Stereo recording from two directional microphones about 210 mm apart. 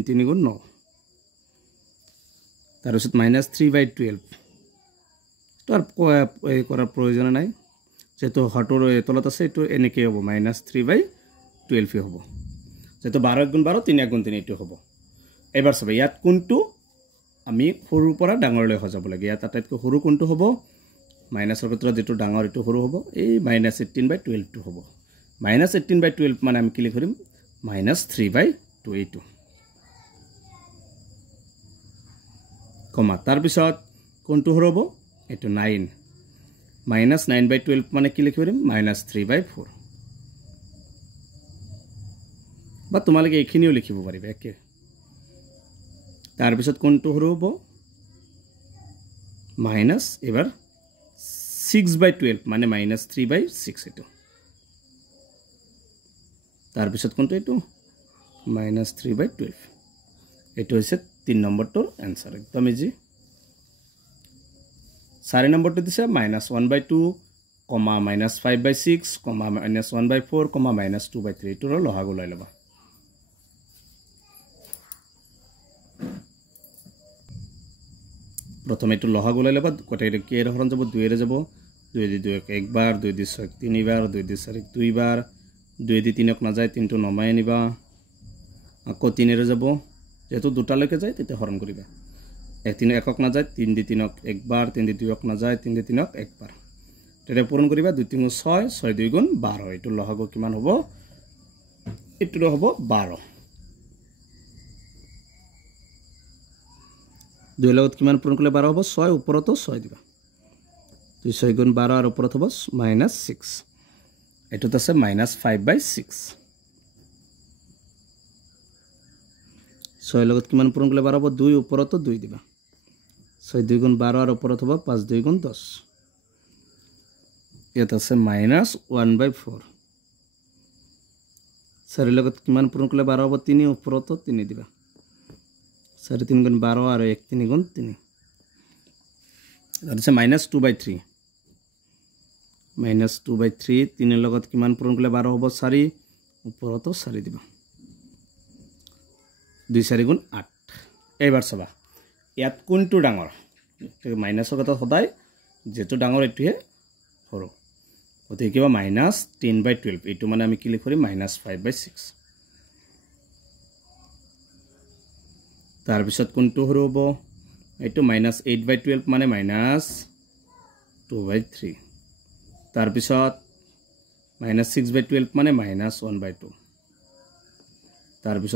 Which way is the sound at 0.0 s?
60° right (ahead or behind).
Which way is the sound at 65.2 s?
40° right (ahead or behind).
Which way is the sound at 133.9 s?
55° right (ahead or behind).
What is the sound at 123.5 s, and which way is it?
Speech, 60° right (ahead or behind).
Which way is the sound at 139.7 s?
45° right (ahead or behind).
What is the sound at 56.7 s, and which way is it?
Speech, 50° right (ahead or behind).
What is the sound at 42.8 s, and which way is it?
Speech, 50° right (ahead or behind).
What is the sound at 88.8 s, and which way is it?
Speech, 45° right (ahead or behind).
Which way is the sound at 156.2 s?
40° right (ahead or behind).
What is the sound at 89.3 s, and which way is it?
Speech, 45° right (ahead or behind).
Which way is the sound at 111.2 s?
60° right (ahead or behind).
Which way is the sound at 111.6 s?
60° right (ahead or behind).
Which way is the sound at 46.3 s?
45° right (ahead or behind).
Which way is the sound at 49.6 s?
50° right (ahead or behind).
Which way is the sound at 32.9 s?
50° right (ahead or behind).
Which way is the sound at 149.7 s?
60° right (ahead or behind).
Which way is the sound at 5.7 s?
60° right (ahead or behind).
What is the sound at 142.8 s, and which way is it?
Speech, 60° right (ahead or behind).